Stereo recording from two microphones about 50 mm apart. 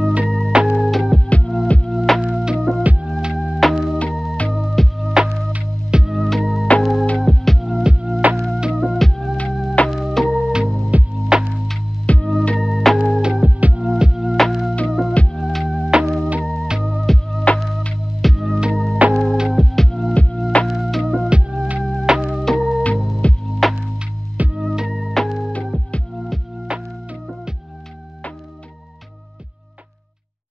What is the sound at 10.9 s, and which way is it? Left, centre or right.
Music, right.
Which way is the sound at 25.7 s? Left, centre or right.
Left.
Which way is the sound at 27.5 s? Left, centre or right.
Centre.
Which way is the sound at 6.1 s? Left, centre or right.
Centre.